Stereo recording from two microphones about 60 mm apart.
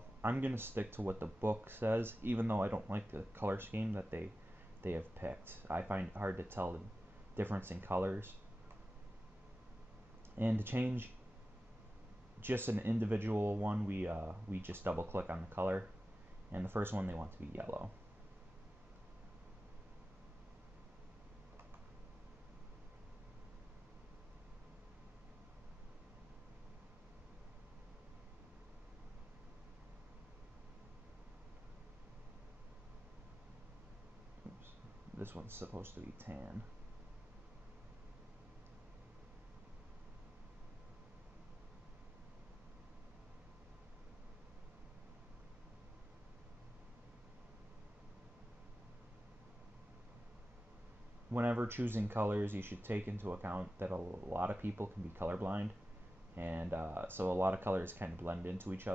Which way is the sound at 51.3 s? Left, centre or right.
Right.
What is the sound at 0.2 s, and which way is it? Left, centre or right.
Speech, right.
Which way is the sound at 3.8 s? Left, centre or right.
Right.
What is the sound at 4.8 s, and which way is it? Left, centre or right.
Speech, right.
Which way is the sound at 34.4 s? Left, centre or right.
Right.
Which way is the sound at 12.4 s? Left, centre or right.
Right.